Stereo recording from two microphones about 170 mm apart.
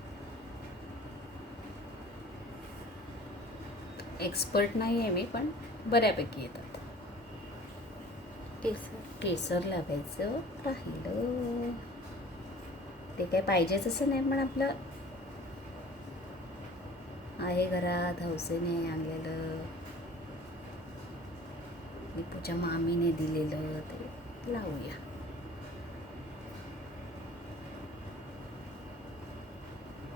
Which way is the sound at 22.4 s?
70° left (ahead or behind).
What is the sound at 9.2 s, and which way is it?
A woman's voice, 90° left.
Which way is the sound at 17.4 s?
75° left (ahead or behind).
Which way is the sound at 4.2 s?
70° left (ahead or behind).